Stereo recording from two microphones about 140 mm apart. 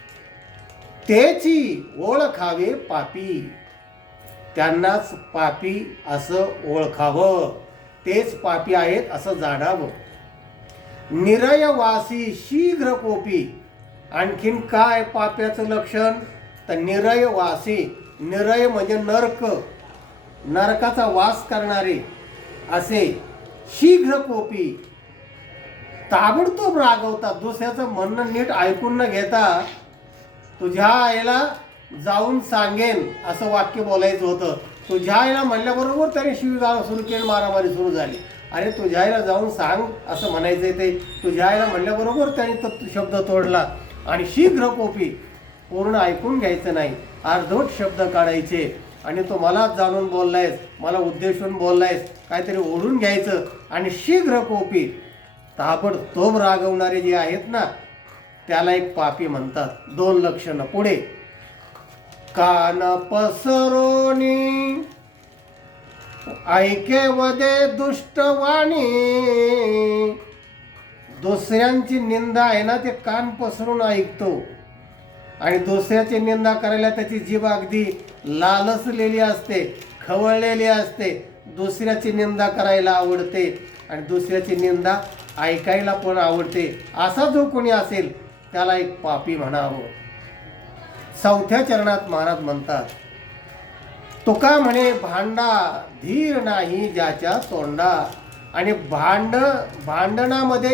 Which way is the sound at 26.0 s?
10° left (ahead or behind).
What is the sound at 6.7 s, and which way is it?
A man's voice, centre (ahead or behind).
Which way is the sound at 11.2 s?
5° left (ahead or behind).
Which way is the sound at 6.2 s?
25° right (ahead or behind).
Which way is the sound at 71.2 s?
5° left (ahead or behind).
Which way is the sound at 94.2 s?
10° left (ahead or behind).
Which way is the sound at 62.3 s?
10° left (ahead or behind).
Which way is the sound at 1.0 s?
5° left (ahead or behind).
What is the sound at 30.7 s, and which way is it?
A woman's voice, 10° left (ahead or behind).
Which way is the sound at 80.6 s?
5° left (ahead or behind).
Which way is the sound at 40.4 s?
10° left (ahead or behind).